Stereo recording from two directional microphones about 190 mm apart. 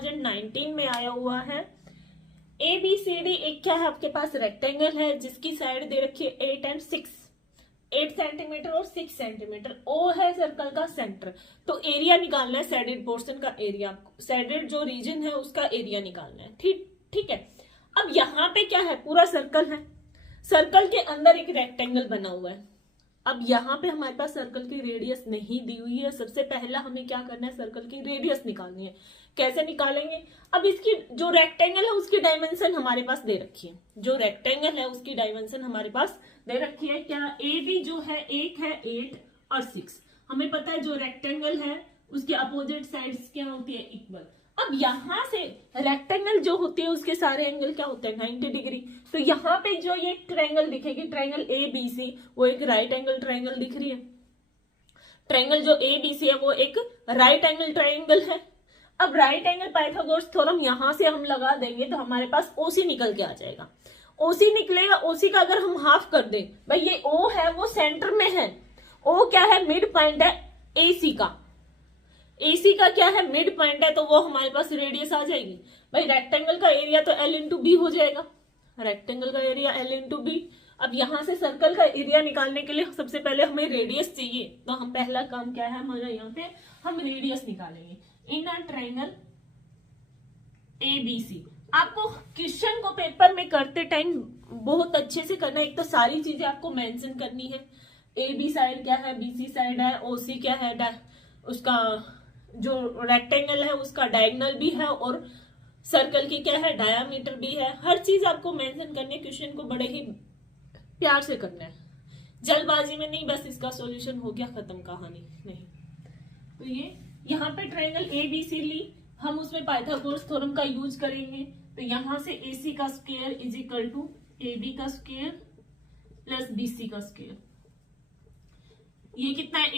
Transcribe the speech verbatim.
दो हज़ार उन्नीस में आया हुआ है। ए बी सी डी एक क्या है आपके पास रेक्टेंगल है जिसकी साइड दे रखी है eight and six, eight centimetre और सिक्स सेंटीमीटर। ओ है सर्कल का सेंटर, तो एरिया निकालना है, साइडेड पोर्शन का एरिया, साइडेड जो रीजन है उसका एरिया निकालना है। ठीक ठीक है। अब यहाँ पे क्या है, पूरा सर्कल है, सर्कल के अंदर एक रेक्टेंगल बना हुआ है। अब यहाँ पे हमारे पास सर्कल की रेडियस नहीं दी हुई है। सबसे पहला हमें क्या करना है, सर्कल की रेडियस निकालनी है। कैसे निकालेंगे, अब इसकी जो रेक्टेंगल है उसकी डायमेंशन हमारे पास दे रखी है, जो रेक्टेंगल है उसकी डायमेंशन हमारे पास दे रखी है। क्या, ए बी जो है एक है एट और सिक्स। हमें पता है जो रेक्टेंगल है उसके अपोजिट साइड्स क्या होती है, इक्वल। अब यहाँ से रेक्टेंगल जो होती है उसके सारे एंगल क्या होते हैं, नाइंटी डिग्री। तो यहाँ पे जो ये ट्रायंगल दिखेगी, ट्रायंगल ए बी सी, वो एक राइट एंगल ट्रायंगल दिख रही है। ट्रायंगल जो ए बी सी है वो एक राइट एंगल ट्रायंगल है। अब राइट एंगल पाइथागोरस थ्योरम यहां से हम लगा देंगे तो हमारे पास ओसी निकल के आ जाएगा। ओसी निकलेगा, ओसी का अगर हम हाफ कर दें, भाई ये ओ है वो सेंटर में है, ओ क्या है, मिड पॉइंट है एसी का, एसी का क्या है, मिड पॉइंट है, तो वो हमारे पास रेडियस आ जाएगी। भाई रेक्टेंगल का एरिया तो एल इंटू बी हो जाएगा, रेक्टेंगल का एरिया एल इंटू बी। अब यहां से सर्कल का एरिया निकालने के लिए सबसे पहले हमें रेडियस चाहिए, तो हम पहला काम क्या है हमारा, यहाँ पे हम रेडियस निकालेंगे इन a triangle A B C. आपको क्वेश्चन को पेपर में करते टाइम बहुत अच्छे से करना है। एक तो सारी चीजें आपको मेंशन करनी है, ए बी साइड क्या है, बी सी साइड है, ओ सी क्या है, उसका जो रेक्टेंगल है उसका डायगोनल भी है और सर्कल की क्या है, डायामीटर भी है। हर चीज आपको मेंशन करनी है, क्वेश्चन को बड़े ही प्यार से करना है, जल्दबाजी में नहीं बस इसका सॉल्यूशन हो गया खत्म कहानी नहीं। तो ये यहाँ पे ट्रायंगल ए बी सी ली, हम उसमें पाइथागोरस थ्योरम का यूज करेंगे। तो यहाँ से ए सी का square is equal to A B का स्क्वायर प्लस बी सी का स्क्वायर। ये कितना है,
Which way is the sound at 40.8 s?
20° right (ahead or behind).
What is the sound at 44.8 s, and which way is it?
A woman's voice, 20° right (ahead or behind).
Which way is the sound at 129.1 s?
10° right (ahead or behind).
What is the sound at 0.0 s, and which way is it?
A woman's voice, 25° left (ahead or behind).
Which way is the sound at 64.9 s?
15° left (ahead or behind).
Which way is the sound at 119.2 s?
25° right (ahead or behind).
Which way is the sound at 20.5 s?
25° left (ahead or behind).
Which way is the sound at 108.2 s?
30° left (ahead or behind).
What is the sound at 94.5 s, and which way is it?
A woman's voice, 20° left (ahead or behind).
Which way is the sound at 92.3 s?
15° right (ahead or behind).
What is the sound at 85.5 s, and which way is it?
Speech, 10° right (ahead or behind).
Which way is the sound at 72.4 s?
20° left (ahead or behind).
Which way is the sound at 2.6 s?
30° left (ahead or behind).